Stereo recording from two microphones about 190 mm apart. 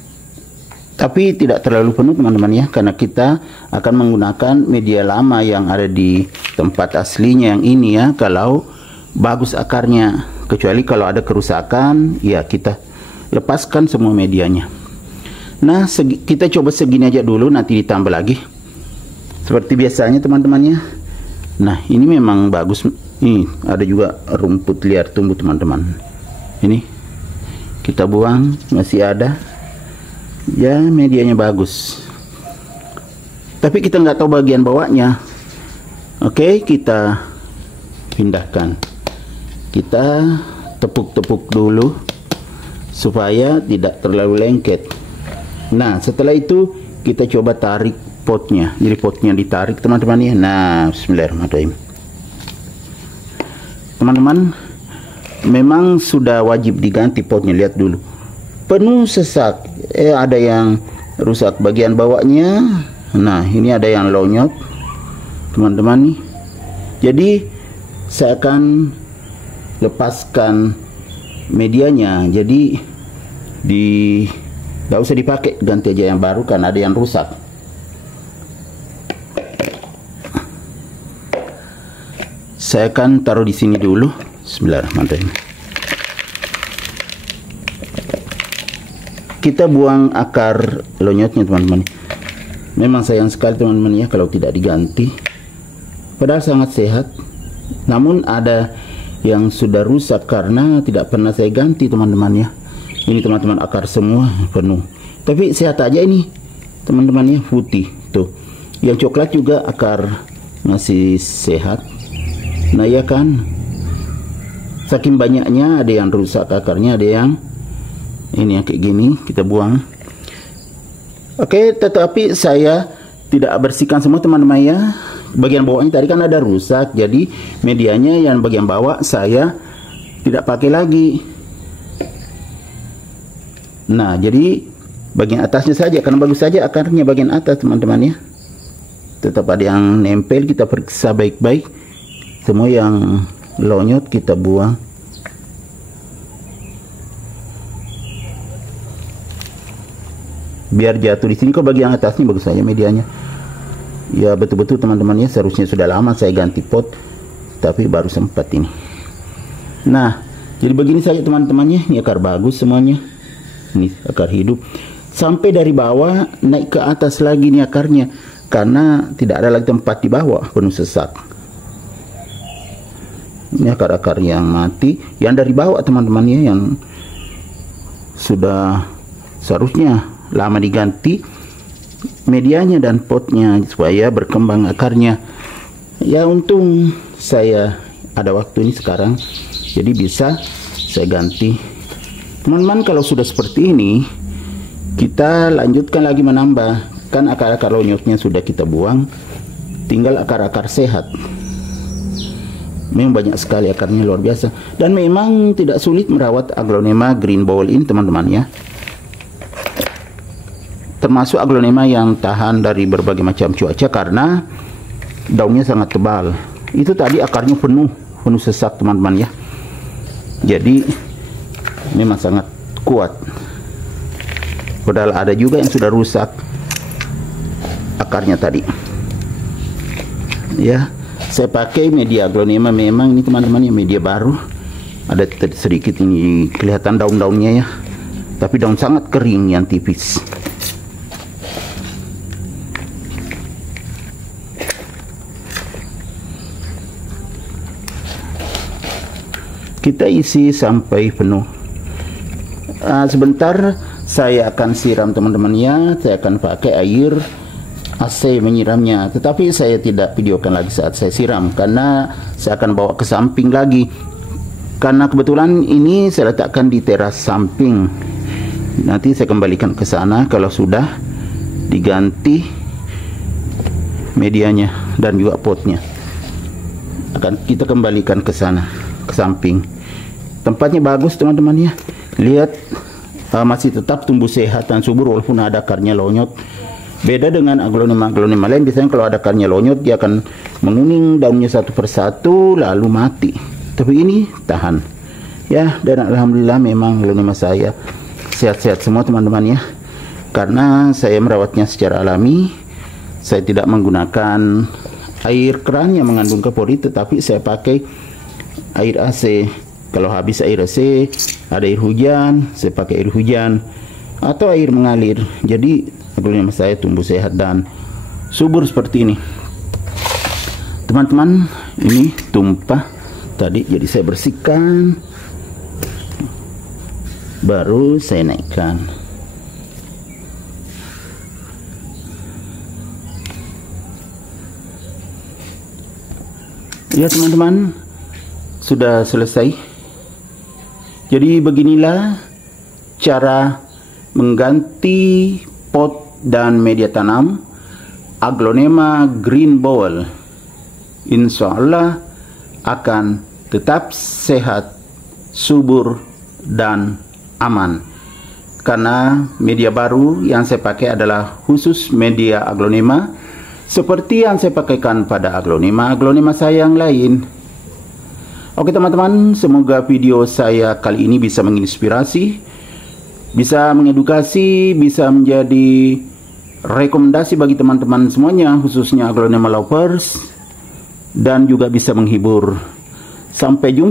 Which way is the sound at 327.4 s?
40° left (ahead or behind).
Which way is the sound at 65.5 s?
10° left (ahead or behind).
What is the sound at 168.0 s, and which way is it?
Speech, centre (ahead or behind).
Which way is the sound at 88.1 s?
5° right (ahead or behind).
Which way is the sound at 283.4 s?
20° left (ahead or behind).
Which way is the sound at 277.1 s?
35° left (ahead or behind).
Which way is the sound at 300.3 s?
Centre (ahead or behind).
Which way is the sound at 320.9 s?
15° left (ahead or behind).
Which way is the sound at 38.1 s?
30° left (ahead or behind).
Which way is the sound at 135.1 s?
Centre (ahead or behind).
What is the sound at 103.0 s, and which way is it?
Speech, 30° left (ahead or behind).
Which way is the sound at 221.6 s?
25° left (ahead or behind).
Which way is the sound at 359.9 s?
5° left (ahead or behind).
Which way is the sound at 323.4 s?
35° left (ahead or behind).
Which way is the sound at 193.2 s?
20° left (ahead or behind).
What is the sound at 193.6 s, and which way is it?
Speech, 10° left (ahead or behind).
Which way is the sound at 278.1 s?
Centre (ahead or behind).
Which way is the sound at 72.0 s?
30° left (ahead or behind).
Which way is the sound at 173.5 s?
10° right (ahead or behind).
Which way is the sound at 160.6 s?
25° left (ahead or behind).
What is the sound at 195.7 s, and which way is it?
Speech, 20° left (ahead or behind).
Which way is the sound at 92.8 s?
30° left (ahead or behind).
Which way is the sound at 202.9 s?
35° left (ahead or behind).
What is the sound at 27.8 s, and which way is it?
Speech, centre (ahead or behind).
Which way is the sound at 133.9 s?
25° left (ahead or behind).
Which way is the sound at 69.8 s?
30° left (ahead or behind).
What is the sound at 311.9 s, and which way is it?
Speech, 40° left (ahead or behind).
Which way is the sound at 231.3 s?
20° left (ahead or behind).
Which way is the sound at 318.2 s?
10° left (ahead or behind).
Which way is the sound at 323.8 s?
55° left (ahead or behind).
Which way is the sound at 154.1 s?
15° right (ahead or behind).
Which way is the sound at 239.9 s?
10° right (ahead or behind).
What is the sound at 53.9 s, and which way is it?
Speech, 15° left (ahead or behind).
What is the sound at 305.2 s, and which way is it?
Speech, 35° left (ahead or behind).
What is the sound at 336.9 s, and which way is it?
Speech, 5° left (ahead or behind).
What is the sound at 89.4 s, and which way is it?
Speech, centre (ahead or behind).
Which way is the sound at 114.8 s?
30° left (ahead or behind).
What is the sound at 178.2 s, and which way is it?
Speech, 15° right (ahead or behind).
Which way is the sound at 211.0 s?
Centre (ahead or behind).